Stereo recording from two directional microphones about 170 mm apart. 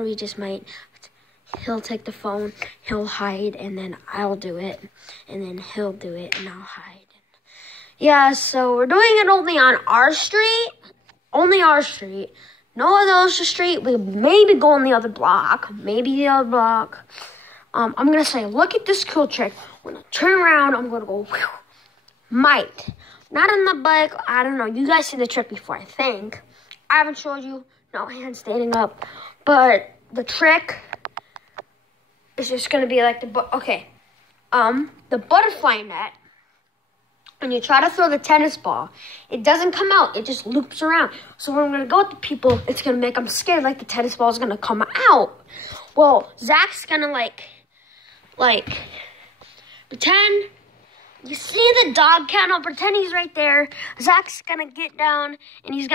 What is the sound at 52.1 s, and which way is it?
A woman's voice, 10° right (ahead or behind).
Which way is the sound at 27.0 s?
5° left (ahead or behind).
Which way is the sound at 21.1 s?
25° left (ahead or behind).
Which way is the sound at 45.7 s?
20° right (ahead or behind).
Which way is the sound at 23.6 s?
25° left (ahead or behind).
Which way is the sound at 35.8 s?
15° right (ahead or behind).